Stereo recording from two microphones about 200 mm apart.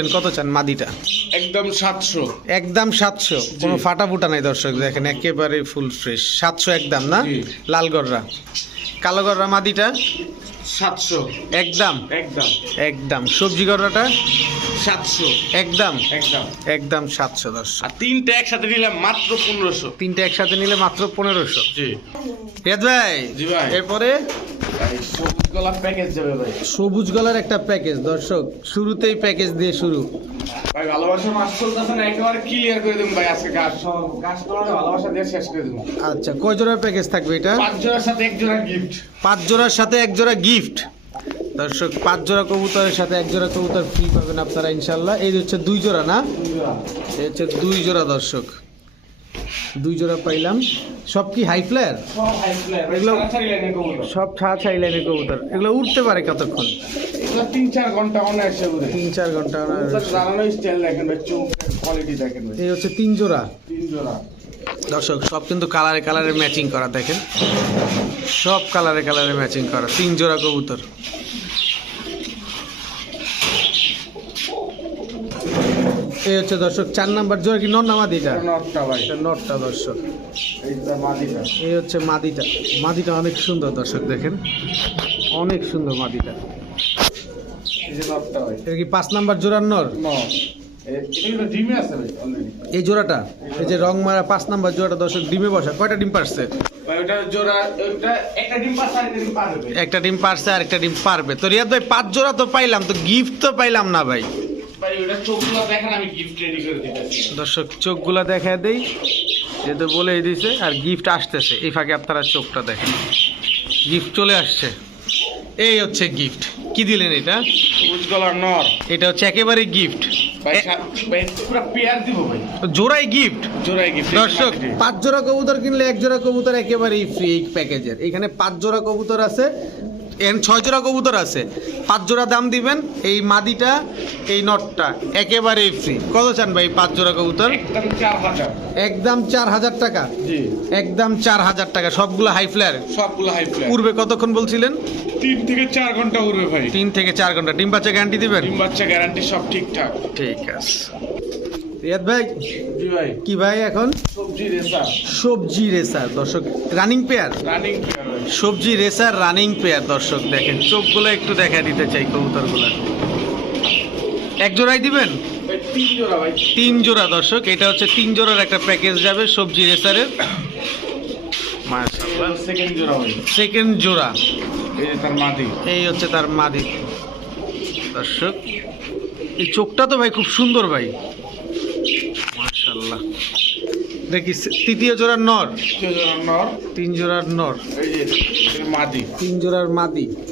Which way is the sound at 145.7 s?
60° left (ahead or behind).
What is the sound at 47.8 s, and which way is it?
Speech, 60° right (ahead or behind).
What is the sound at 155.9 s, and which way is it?
Speech, 60° right (ahead or behind).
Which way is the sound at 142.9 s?
50° left (ahead or behind).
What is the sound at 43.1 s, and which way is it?
A man's voice, 25° right (ahead or behind).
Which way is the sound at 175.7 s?
Centre (ahead or behind).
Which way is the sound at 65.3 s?
Centre (ahead or behind).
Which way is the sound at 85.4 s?
40° right (ahead or behind).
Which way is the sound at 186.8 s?
5° left (ahead or behind).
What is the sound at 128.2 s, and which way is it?
Speech, 55° right (ahead or behind).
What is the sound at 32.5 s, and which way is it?
A man's voice, 55° left (ahead or behind).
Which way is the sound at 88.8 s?
65° right (ahead or behind).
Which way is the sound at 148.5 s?
50° left (ahead or behind).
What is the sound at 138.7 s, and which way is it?
Speech, 55° right (ahead or behind).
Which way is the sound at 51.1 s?
50° right (ahead or behind).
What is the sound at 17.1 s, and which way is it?
A man's voice, 10° right (ahead or behind).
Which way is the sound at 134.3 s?
5° right (ahead or behind).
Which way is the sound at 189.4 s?
20° right (ahead or behind).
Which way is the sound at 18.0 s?
30° left (ahead or behind).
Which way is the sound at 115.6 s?
Centre (ahead or behind).